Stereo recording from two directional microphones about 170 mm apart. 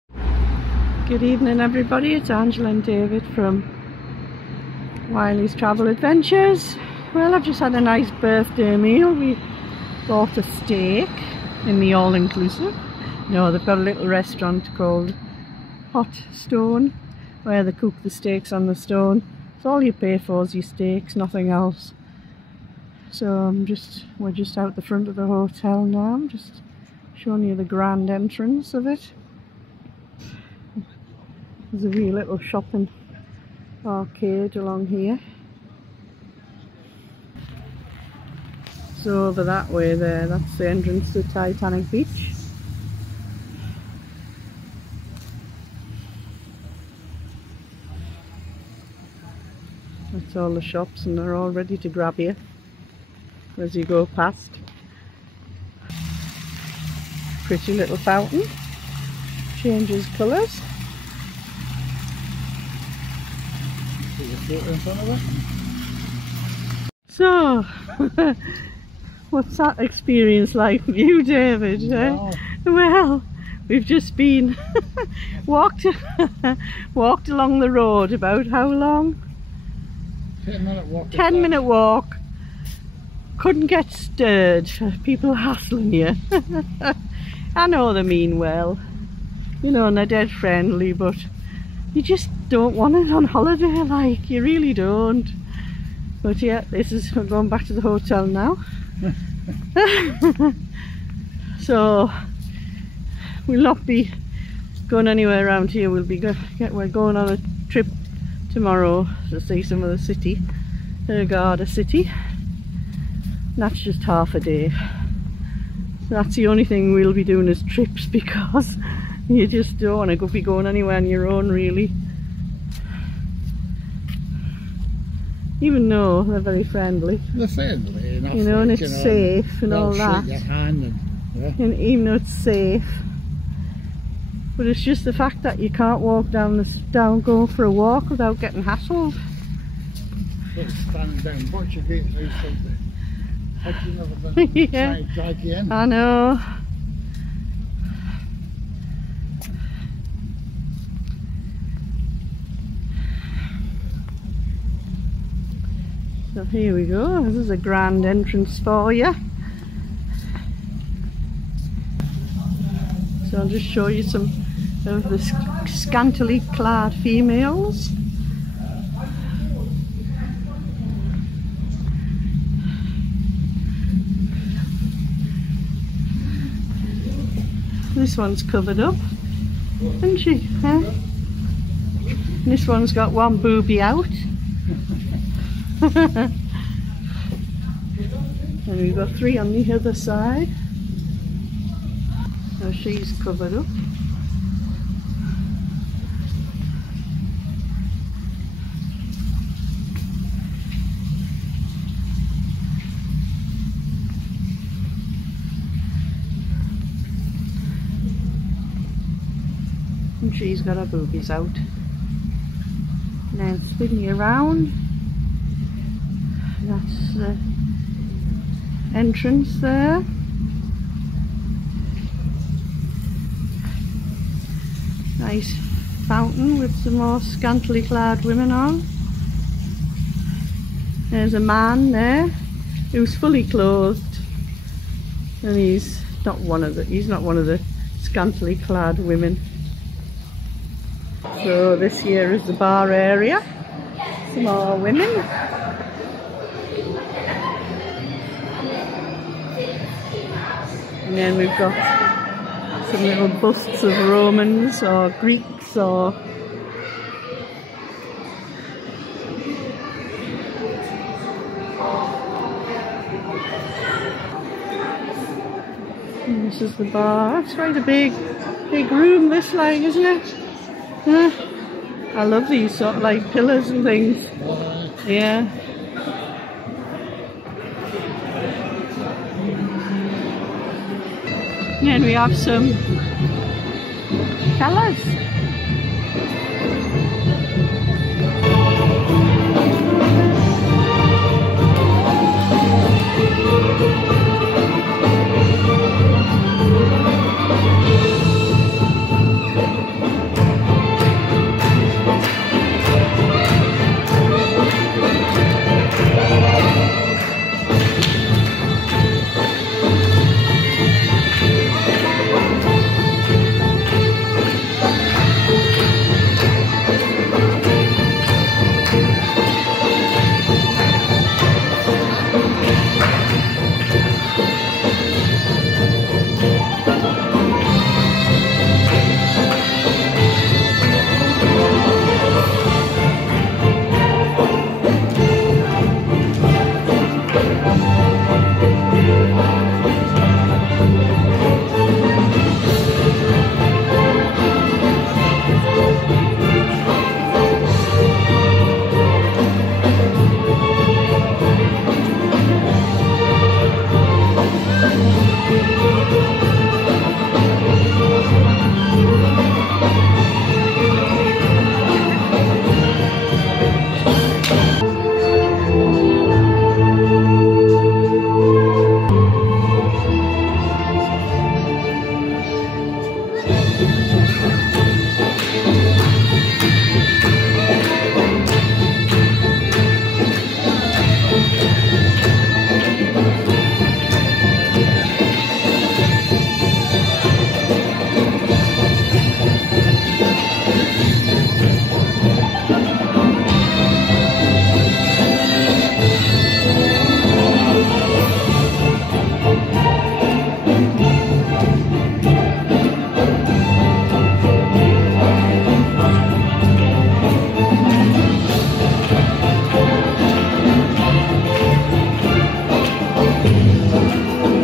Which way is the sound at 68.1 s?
10° right (ahead or behind).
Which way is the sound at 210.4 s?
Centre (ahead or behind).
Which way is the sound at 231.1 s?
5° right (ahead or behind).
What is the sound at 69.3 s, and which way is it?
Speech, 15° right (ahead or behind).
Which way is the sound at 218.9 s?
Centre (ahead or behind).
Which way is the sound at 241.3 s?
10° left (ahead or behind).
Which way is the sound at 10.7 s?
5° right (ahead or behind).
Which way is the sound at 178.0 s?
Centre (ahead or behind).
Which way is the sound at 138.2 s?
5° right (ahead or behind).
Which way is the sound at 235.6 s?
5° left (ahead or behind).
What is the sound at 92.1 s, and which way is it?
Speech, 5° right (ahead or behind).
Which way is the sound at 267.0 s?
5° left (ahead or behind).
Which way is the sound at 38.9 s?
5° right (ahead or behind).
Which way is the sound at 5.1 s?
Centre (ahead or behind).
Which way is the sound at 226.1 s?
10° left (ahead or behind).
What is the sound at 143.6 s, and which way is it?
Speech, 5° right (ahead or behind).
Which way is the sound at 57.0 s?
Centre (ahead or behind).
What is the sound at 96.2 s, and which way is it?
Speech, 5° right (ahead or behind).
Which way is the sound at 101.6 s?
Centre (ahead or behind).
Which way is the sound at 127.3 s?
75° right (ahead or behind).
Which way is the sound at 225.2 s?
5° left (ahead or behind).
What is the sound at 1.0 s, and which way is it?
Speech, centre (ahead or behind).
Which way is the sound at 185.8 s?
5° right (ahead or behind).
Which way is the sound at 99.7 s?
Centre (ahead or behind).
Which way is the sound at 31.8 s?
10° right (ahead or behind).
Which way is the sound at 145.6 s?
5° right (ahead or behind).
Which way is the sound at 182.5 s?
Centre (ahead or behind).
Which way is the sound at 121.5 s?
10° right (ahead or behind).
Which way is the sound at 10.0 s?
20° left (ahead or behind).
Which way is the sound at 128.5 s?
15° right (ahead or behind).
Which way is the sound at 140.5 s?
55° right (ahead or behind).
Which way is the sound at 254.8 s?
25° left (ahead or behind).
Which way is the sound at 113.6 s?
10° right (ahead or behind).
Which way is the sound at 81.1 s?
Centre (ahead or behind).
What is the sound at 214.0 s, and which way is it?
Speech, 15° right (ahead or behind).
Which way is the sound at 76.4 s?
10° left (ahead or behind).